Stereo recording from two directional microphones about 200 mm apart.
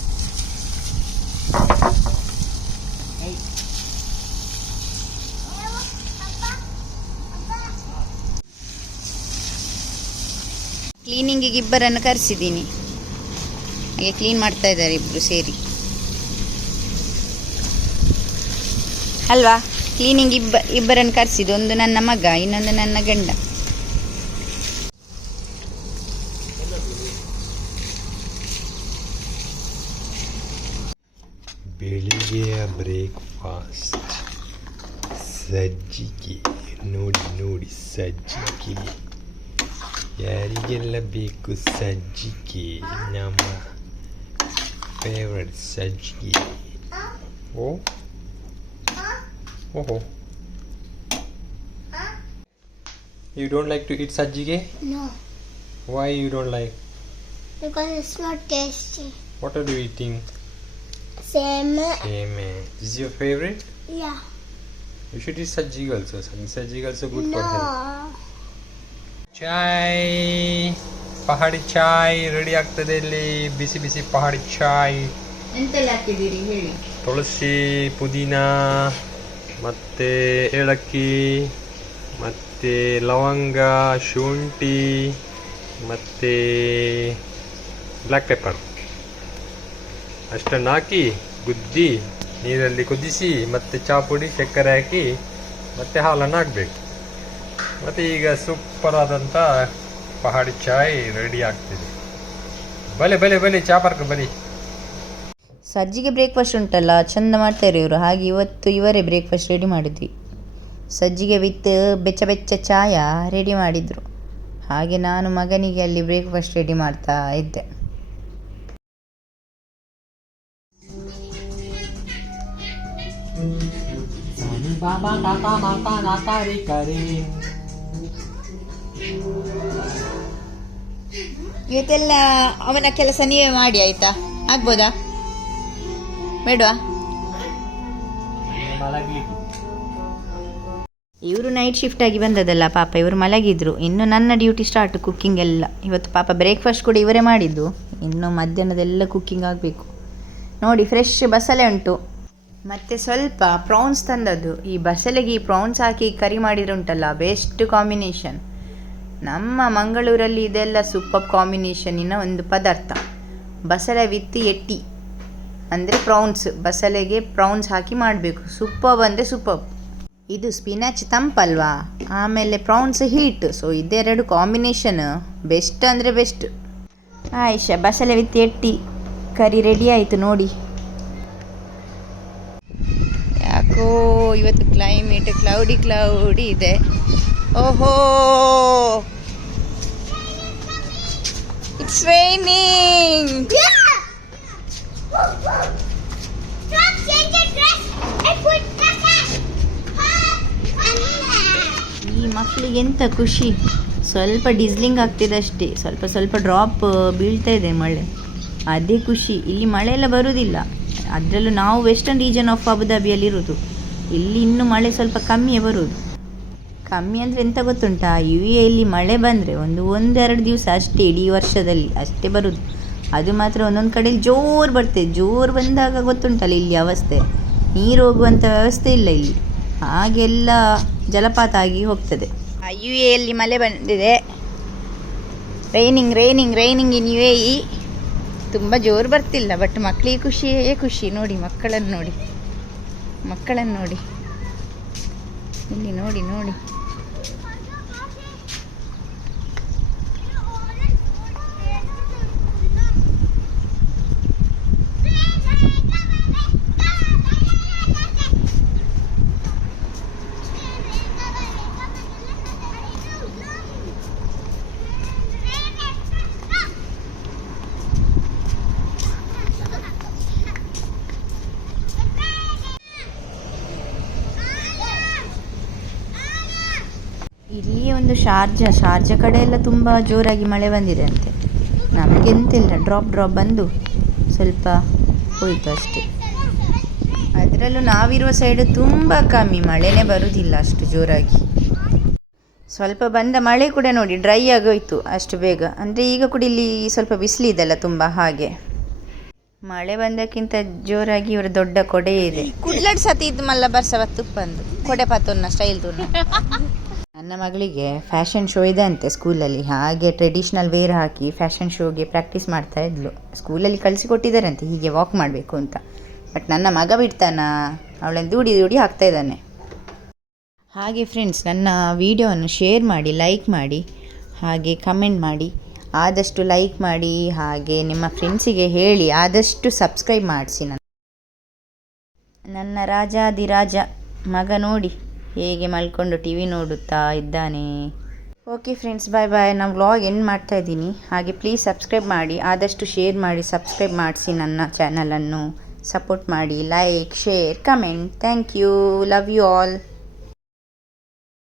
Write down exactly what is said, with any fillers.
Hey. ಕ್ಲೀನಿಂಗಿಗೆ ಇಬ್ಬರನ್ನು ಕರೆಸಿದ್ದೀನಿ, ಹಾಗೆ clean ಮಾಡ್ತಾ ಇದ್ದಾರೆ ಇಬ್ಬರು ಸೇರಿ ಅಲ್ವಾ. ಕ್ಲೀನಿಂಗ್ ಇಬ್ಬ ಇಬ್ಬರನ್ನು ಕರೆಸಿದ್ದು, ಒಂದು ನನ್ನ ಮಗ, ಇನ್ನೊಂದು ನನ್ನ ಗಂಡ. ಬೆಳಿಗ್ಗೆಯ ಬ್ರೇಕ್ಫಾಸ್ಟ್ ಸಜ್ಜಿಗೆ. ನೋಡಿ ನೋಡಿ ಸಜ್ಜಿಗೆ ಯಾರಿಗೆಲ್ಲ ಬೇಕು ಸಜ್ಜಿಗೆ, ನಮ್ಮ ಫೇವ್ರೆಟ್ ಸಜ್ಜಿಗೆ. ಓ ಓಹೋ, you don't like to eat sajjige? No. Why you don't like? Because it's not tasty. What are you eating? Same. Same. This is your favorite? Yeah. You should eat sajjige also. Sajjige also good no. for health. Chai. Pahadi chai ready ಆಗ್ತದೆ ಇಲ್ಲಿ. ಬಿಸಿ ಬಿಸಿ Pahadi chai. ಎಂತೆಲ್ಲ ಹಾಕಿದ್ದೀರಿ ಹೇಳಿ? ತುಳಸಿ, ಪುದೀನಾ, ಮತ್ತೆ ಏಲಕ್ಕಿ, ಮತ್ತೆ ಲವಂಗ, ಶುಂಠಿ, ಮತ್ತೆ ಬ್ಲ್ಯಾಕ್ ಪೆಪ್ಪರ್ ಅಷ್ಟನ್ನು ಹಾಕಿ ಗುದ್ದಿ ನೀರಲ್ಲಿ ಕುದಿಸಿ ಮತ್ತೆ ಚಾಪುಡಿ ಸಕ್ಕರೆ ಹಾಕಿ ಮತ್ತೆ ಹಾಲನ್ನು ಹಾಕಬೇಕು. ಮತ್ತೆ ಈಗ ಸೂಪರ್ ಆದಂಥ ಪಹಾಡಿ ಚಾಯ್ ರೆಡಿ ಆಗ್ತಿದೆ. ಬಲೆ ಬಲೆ ಬಲೆ ಚಾಪರ್ಕ ಬಲಿ. ಸಜ್ಜಿಗೆ ಬ್ರೇಕ್ಫಾಸ್ಟ್ ಉಂಟಲ್ಲ ಚಂದ ಮಾಡ್ತಾರೆ ಇವರು, ಹಾಗೆ ಇವತ್ತು ಇವರೇ ಬ್ರೇಕ್ಫಾಸ್ಟ್ ರೆಡಿ ಮಾಡಿದ್ವಿ. ಸಜ್ಜಿಗೆ ವಿತ್ ಬೆಚ್ಚ ಬೆಚ್ಚ ಚಾಯ ರೆಡಿ ಮಾಡಿದರು. ಹಾಗೆ ನಾನು ಮಗನಿಗೆ ಅಲ್ಲಿ ಬ್ರೇಕ್ಫಾಸ್ಟ್ ರೆಡಿ ಮಾಡ್ತಾ ಇದ್ದೆ. ಇವತ್ತೆಲ್ಲ ಅವನ ಕೆಲಸ ನೀವೇ ಮಾಡಿ ಆಯ್ತಾ? ಆಗ್ಬೋದಾ ಬೇಡವಾ? ಇವರು ನೈಟ್ ಶಿಫ್ಟ್ ಆಗಿ ಬಂದದಲ್ಲ ಪಾಪ, ಇವರು ಮಲಗಿದ್ರು. ಇನ್ನು ನನ್ನ ಡ್ಯೂಟಿ ಸ್ಟಾರ್ಟ್, ಕುಕ್ಕಿಂಗ್ ಎಲ್ಲ. ಇವತ್ತು ಪಾಪ ಬ್ರೇಕ್ಫಾಸ್ಟ್ ಕೂಡ ಇವರೇ ಮಾಡಿದ್ದು, ಇನ್ನು ಮಧ್ಯಾಹ್ನದೆಲ್ಲ ಕುಕ್ಕಿಂಗ್ ಆಗಬೇಕು. ನೋಡಿ ಫ್ರೆಶ್ ಬಸಳೆ ಉಂಟು, ಮತ್ತು ಸ್ವಲ್ಪ ಪ್ರಾನ್ಸ್ ತಂದದ್ದು. ಈ ಬಸಳೆಗೆ ಈ ಪ್ರಾನ್ಸ್ ಹಾಕಿ ಕರಿ ಮಾಡಿದ್ರೆ ಉಂಟಲ್ಲ ಬೆಸ್ಟ್ ಕಾಂಬಿನೇಷನ್. ನಮ್ಮ ಮಂಗಳೂರಲ್ಲಿ ಇದೆಲ್ಲ ಸೂಪರ್ ಕಾಂಬಿನೇಷನ್ನಿನ ಒಂದು ಪದಾರ್ಥ. ಬಸಳೆ ವಿತ್ ಎಟ್ಟಿ ಅಂದರೆ ಪ್ರೌನ್ಸ್, ಬಸಳೆಗೆ ಪ್ರೌನ್ಸ್ ಹಾಕಿ ಮಾಡಬೇಕು. ಸೂಪರ್ ಅಂದರೆ ಸೂಪರ್. ಇದು ಸ್ಪಿನಾಚ್ ತಂಪಲ್ವಾ, ಆಮೇಲೆ ಪ್ರೌನ್ಸ್ ಹೀಟ್, ಸೊ ಇದೆರಡು ಕಾಂಬಿನೇಷನ್ ಬೆಸ್ಟ್ ಅಂದರೆ ಬೆಸ್ಟ್. ಆಯಿಷಾ ಬಸಳೆ ವಿತ್ ಎಟ್ಟಿ ಕರಿ ರೆಡಿ ಆಯಿತು ನೋಡಿ. ಯಾಕೋ ಇವತ್ತು ಕ್ಲೈಮೇಟ್ ಕ್ಲೌಡಿ ಕ್ಲೌಡಿ ಇದೆ. ಓಹೋ ಇಟ್ಸ್ ರೈನಿಂಗ್. ಈ ಮಕ್ಕಳಿಗೆ ಎಂತ ಖುಷಿ, ಸ್ವಲ್ಪ ಡಿಸ್ಲಿಂಗ್ ಆಗ್ತಿದೆ ಅಷ್ಟೇ, ಸ್ವಲ್ಪ ಸ್ವಲ್ಪ ಡ್ರಾಪ್ ಬೀಳ್ತಾ ಇದೆ ಮಳೆ, ಅದೇ ಖುಷಿ. ಇಲ್ಲಿ ಮಳೆ ಎಲ್ಲ ಬರುವುದಿಲ್ಲ, ಅದರಲ್ಲೂ ನಾವು ವೆಸ್ಟರ್ನ್ ರೀಜನ್ ಆಫ್ ಅಬುದಾಬಿಯಲ್ಲಿರೋದು, ಇಲ್ಲಿ ಇನ್ನೂ ಮಳೆ ಸ್ವಲ್ಪ ಕಮ್ಮಿಯೇ ಬರುವುದು. ಕಮ್ಮಿ ಅಂದರೆ ಎಂತ ಗೊತ್ತುಂಟಾ, ಯು ಎಲ್ಲಿ ಮಳೆ ಬಂದರೆ ಒಂದು ಒಂದೆರಡು ದಿವಸ ಅಷ್ಟೇ ಇಡೀ ವರ್ಷದಲ್ಲಿ ಅಷ್ಟೇ ಬರುವುದು. ಅದು ಮಾತ್ರ ಒಂದೊಂದು ಕಡೆಯಲ್ಲಿ ಜೋರು ಬರ್ತದೆ, ಜೋರು ಬಂದಾಗ ಗೊತ್ತುಂಟಲ್ಲ ಇಲ್ಲಿ ಅವಸ್ಥೆ, ನೀರು ಹೋಗುವಂಥ ವ್ಯವಸ್ಥೆ ಇಲ್ಲ ಇಲ್ಲಿ, ಹಾಗೆಲ್ಲ ಜಲಪಾತ ಆಗಿ ಹೋಗ್ತದೆ. ಯು ಎಲ್ಲಿ ಮಳೆ ಬಂದಿದೆ, raining raining raining in U A E. ತುಂಬ ಜೋರು ಬರ್ತಿಲ್ಲ, ಬಟ್ ಮಕ್ಕಳಿಗೆ ಖುಷಿಯೇ ಖುಷಿ. ನೋಡಿ ಮಕ್ಕಳನ್ನು ನೋಡಿ, ಮಕ್ಕಳನ್ನು ನೋಡಿ, ಇಲ್ಲಿ ನೋಡಿ ನೋಡಿ. ಇಲ್ಲಿ ಒಂದು ಶಾರ್ಜಾ ಶಾರ್ಜಾ ಕಡೆ ಎಲ್ಲ ತುಂಬ ಜೋರಾಗಿ ಮಳೆ ಬಂದಿದೆ ಅಂತೆ, ನಮಗೆಂತಿಲ್ಲ, ಡ್ರಾಪ್ ಡ್ರಾಪ್ ಬಂದು ಸ್ವಲ್ಪ ಹೋಯಿತು ಅಷ್ಟೇ. ಅದರಲ್ಲೂ ನಾವಿರುವ ಸೈಡು ತುಂಬ ಕಮ್ಮಿ, ಮಳೆನೇ ಬರುವುದಿಲ್ಲ ಅಷ್ಟು ಜೋರಾಗಿ. ಸ್ವಲ್ಪ ಬಂದ ಮಳೆ ಕೂಡ ನೋಡಿ ಡ್ರೈ ಆಗೋಯ್ತು ಅಷ್ಟು ಬೇಗ, ಅಂದರೆ ಈಗ ಕೂಡ ಇಲ್ಲಿ ಸ್ವಲ್ಪ ಬಿಸಿಲಿದೆಲ್ಲ ತುಂಬ, ಹಾಗೆ ಮಳೆ ಬಂದಕ್ಕಿಂತ ಜೋರಾಗಿ ಇವರ ದೊಡ್ಡ ಕೊಡೆ ಇದೆ. ಕುಡ್ಲಡ್ ಸತಿ ಇದ್ದು ಮಲ್ಲ ಬರ್ಸವತ್ತು ಬಂದು ಕೊಡೆ ಪಾತೊನ್ನ ಸ್ಟೈಲ್ ತು. ನನ್ನ ಮಗಳಿಗೆ ಫ್ಯಾಷನ್ ಶೋ ಇದೆ ಅಂತೆ ಸ್ಕೂಲಲ್ಲಿ, ಹಾಗೆ ಟ್ರೆಡಿಷ್ನಲ್ ವೇರ್ ಹಾಕಿ ಫ್ಯಾಷನ್ ಶೋಗೆ ಪ್ರಾಕ್ಟೀಸ್ ಮಾಡ್ತಾ ಇದ್ಲು. ಸ್ಕೂಲಲ್ಲಿ ಕಳಿಸಿಕೊಟ್ಟಿದ್ದಾರಂತೆ ಹೀಗೆ ವಾಕ್ ಮಾಡಬೇಕು ಅಂತ, ಬಟ್ ನನ್ನ ಮಗ ಬಿಡ್ತಾನ, ಅವಳನ್ನು ದೂಡಿ ದೂಡಿ ಹಾಕ್ತಾ ಇದ್ದಾನೆ. ಹಾಗೆ ಫ್ರೆಂಡ್ಸ್, ನನ್ನ ವಿಡಿಯೋವನ್ನು ಶೇರ್ ಮಾಡಿ, ಲೈಕ್ ಮಾಡಿ, ಹಾಗೆ ಕಮೆಂಟ್ ಮಾಡಿ, ಆದಷ್ಟು ಲೈಕ್ ಮಾಡಿ, ಹಾಗೆ ನಿಮ್ಮ ಫ್ರೆಂಡ್ಸಿಗೆ ಹೇಳಿ, ಆದಷ್ಟು ಸಬ್ಸ್ಕ್ರೈಬ್ ಮಾಡಿಸಿ. ನನ್ನ ನನ್ನ ರಾಜಾದಿರಾಜ ಮಗ ನೋಡಿ ಹೇಗೆ ಮಲ್ಕೊಂಡು ಟಿ ವಿ ನೋಡುತ್ತಾ ಇದ್ದಾನೆ. ಓಕೆ ಫ್ರೆಂಡ್ಸ್, ಬಾಯ್ ಬಾಯ್. ನಾನು ವ್ಲಾಗ್ ಎಂಡ್ ಮಾಡ್ತಾ ಇದ್ದೀನಿ. ಹಾಗೆ ಪ್ಲೀಸ್ ಸಬ್ಸ್ಕ್ರೈಬ್ ಮಾಡಿ, ಆದಷ್ಟು ಶೇರ್ ಮಾಡಿ, ಸಬ್ಸ್ಕ್ರೈಬ್ ಮಾಡಿಸಿ, ನನ್ನ ಚಾನಲನ್ನು ಸಪೋರ್ಟ್ ಮಾಡಿ, like, share, comment. Thank you, love you all.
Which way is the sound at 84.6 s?
10° right (ahead or behind).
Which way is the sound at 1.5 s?
Centre (ahead or behind).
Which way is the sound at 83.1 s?
5° left (ahead or behind).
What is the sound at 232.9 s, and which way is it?
A woman's voice, centre (ahead or behind).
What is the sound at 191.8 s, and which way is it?
A child's voice, centre (ahead or behind).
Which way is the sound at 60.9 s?
20° right (ahead or behind).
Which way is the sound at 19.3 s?
Centre (ahead or behind).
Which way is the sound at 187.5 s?
Centre (ahead or behind).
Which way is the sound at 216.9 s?
10° right (ahead or behind).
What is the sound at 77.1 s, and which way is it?
Speech, 5° left (ahead or behind).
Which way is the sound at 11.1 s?
Centre (ahead or behind).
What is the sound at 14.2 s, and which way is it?
A woman's voice, centre (ahead or behind).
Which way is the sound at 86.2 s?
5° right (ahead or behind).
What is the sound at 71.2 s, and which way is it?
Speech, 5° left (ahead or behind).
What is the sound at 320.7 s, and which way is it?
A woman's voice, 25° right (ahead or behind).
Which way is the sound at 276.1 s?
55° left (ahead or behind).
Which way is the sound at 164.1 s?
10° right (ahead or behind).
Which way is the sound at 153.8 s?
15° right (ahead or behind).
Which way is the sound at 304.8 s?
Centre (ahead or behind).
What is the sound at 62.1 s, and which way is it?
Speech, centre (ahead or behind).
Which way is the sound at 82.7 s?
5° right (ahead or behind).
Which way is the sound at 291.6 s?
10° left (ahead or behind).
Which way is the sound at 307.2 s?
20° right (ahead or behind).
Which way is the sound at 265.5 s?
5° left (ahead or behind).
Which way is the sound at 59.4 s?
10° right (ahead or behind).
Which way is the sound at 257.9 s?
10° right (ahead or behind).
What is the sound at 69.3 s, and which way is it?
Speech, 5° left (ahead or behind).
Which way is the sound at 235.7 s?
10° right (ahead or behind).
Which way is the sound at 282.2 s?
15° right (ahead or behind).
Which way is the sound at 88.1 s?
Centre (ahead or behind).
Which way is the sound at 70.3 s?
5° left (ahead or behind).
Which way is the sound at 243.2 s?
Centre (ahead or behind).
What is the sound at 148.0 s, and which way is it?
A woman's voice, 15° right (ahead or behind).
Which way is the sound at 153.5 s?
35° right (ahead or behind).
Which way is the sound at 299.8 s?
5° right (ahead or behind).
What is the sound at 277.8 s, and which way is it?
A woman's voice, 10° right (ahead or behind).